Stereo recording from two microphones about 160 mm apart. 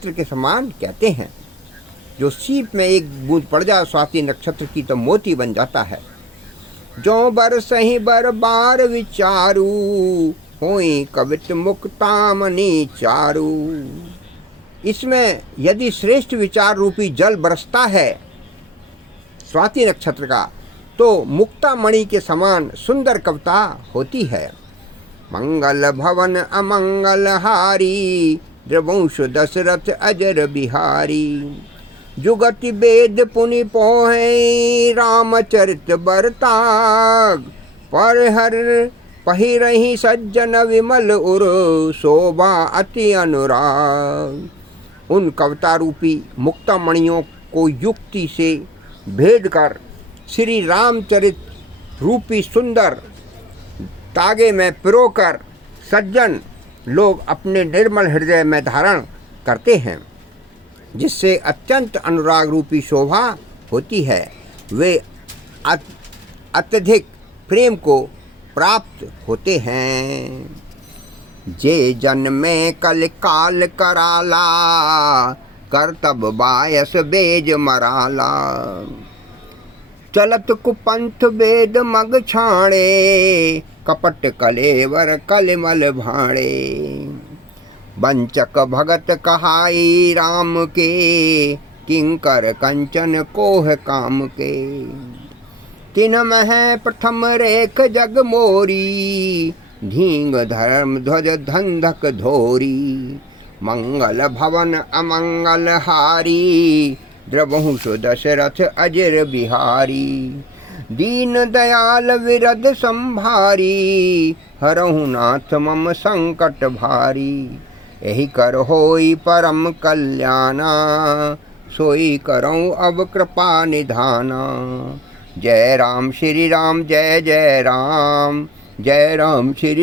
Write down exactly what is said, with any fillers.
के समान कहते हैं। जो सीप में एक बूंद पड़ जाए स्वाति नक्षत्र की तो मोती बन जाता है। जो बर सही बर बार विचारू होई कवित मुक्तामनी चारू। इसमें यदि श्रेष्ठ विचार रूपी जल बरसता है स्वाति नक्षत्र का तो मुक्तामणि के समान सुंदर कविता होती है। मंगल भवन अमंगल हारी द्रवंश दशरथ अजर बिहारी। जुगति वेद पुनि पोहे रामचरित बरताग। पर हर पहिरहि सज्जन विमल उर शोभा अति अनुराग। उन कविता रूपी मुक्तामणियों को युक्ति से भेद कर श्री रामचरित रूपी सुंदर तागे में पिरोकर सज्जन लोग अपने निर्मल हृदय में धारण करते हैं, जिससे अत्यंत अनुराग रूपी शोभा होती है। वे अत्यधिक प्रेम को प्राप्त होते हैं। जे जन्मे कल काल कराला करतब बायस बेज मराला। चलत कुपंथ वेद मग छाणे कपट कलेवर कलमल भाणे। वंचक भगत कहाई राम के किंकर कंचन कोह काम के। तिन मह प्रथम रेख जग मोरी धींग धर्म ध्वज धंधक धोरी। मंगल भवन अमंगल हारी द्रवंश दशरथ अजर बिहारी। दीन दयाल विरद संभारी हरहु नाथ मम संकट भारी। यही कर होई परम कल्याणा सोई करऊँ अब कृपा निधाना। जय राम श्री राम जय जय राम जय राम श्री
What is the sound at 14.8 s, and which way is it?
Speech, 35° right (ahead or behind).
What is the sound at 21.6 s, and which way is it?
Speech, 35° right (ahead or behind).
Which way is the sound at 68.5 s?
35° right (ahead or behind).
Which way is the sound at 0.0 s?
35° right (ahead or behind).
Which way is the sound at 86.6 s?
30° right (ahead or behind).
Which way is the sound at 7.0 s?
35° right (ahead or behind).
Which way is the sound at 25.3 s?
30° right (ahead or behind).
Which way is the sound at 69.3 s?
35° right (ahead or behind).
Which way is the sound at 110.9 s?
25° right (ahead or behind).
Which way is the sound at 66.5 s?
35° right (ahead or behind).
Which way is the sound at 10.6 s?
35° right (ahead or behind).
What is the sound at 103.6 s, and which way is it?
Mantra, 25° right (ahead or behind).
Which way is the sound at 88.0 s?
25° right (ahead or behind).